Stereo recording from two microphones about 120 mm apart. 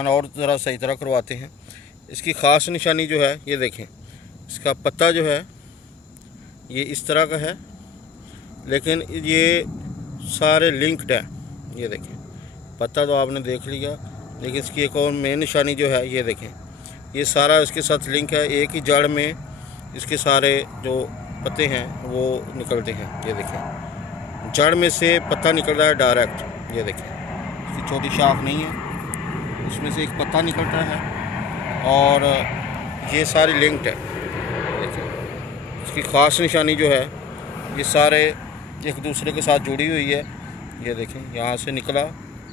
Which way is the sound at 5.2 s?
90° left.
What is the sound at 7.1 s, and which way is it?
A man's voice, 55° left (ahead or behind).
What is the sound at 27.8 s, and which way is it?
Speech, 20° left (ahead or behind).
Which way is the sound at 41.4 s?
90° left.